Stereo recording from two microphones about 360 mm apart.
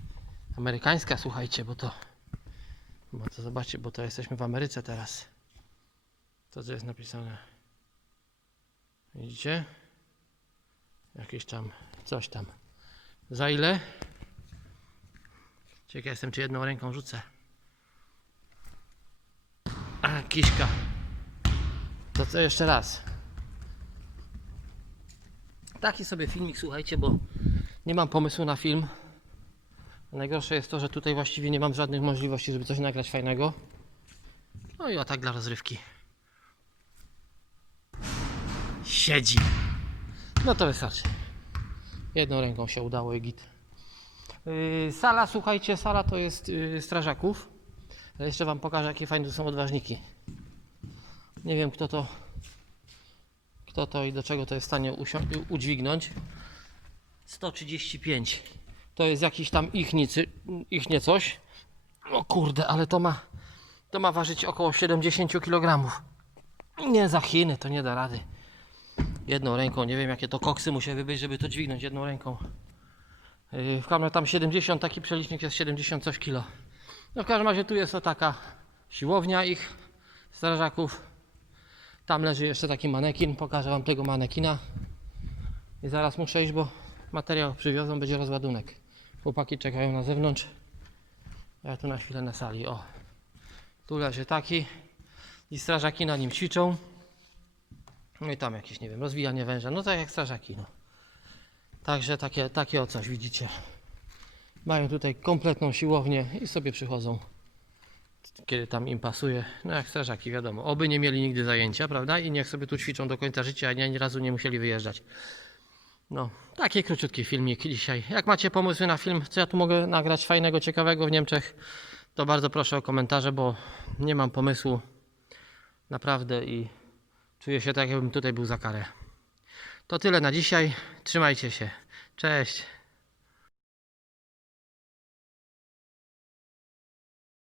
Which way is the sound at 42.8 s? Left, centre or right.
Centre.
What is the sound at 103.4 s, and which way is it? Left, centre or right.
A man's voice, centre.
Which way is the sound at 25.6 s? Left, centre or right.
Centre.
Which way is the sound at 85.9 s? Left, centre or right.
Right.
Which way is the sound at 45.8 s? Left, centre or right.
Right.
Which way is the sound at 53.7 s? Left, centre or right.
Centre.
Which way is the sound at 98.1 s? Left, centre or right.
Centre.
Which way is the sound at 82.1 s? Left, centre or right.
Centre.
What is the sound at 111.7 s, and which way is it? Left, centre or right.
Speech, centre.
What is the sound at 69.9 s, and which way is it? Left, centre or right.
Speech, centre.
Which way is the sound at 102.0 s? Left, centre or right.
Centre.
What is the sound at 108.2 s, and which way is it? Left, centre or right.
Speech, centre.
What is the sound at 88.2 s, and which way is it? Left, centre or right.
A man's voice, right.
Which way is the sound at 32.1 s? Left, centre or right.
Centre.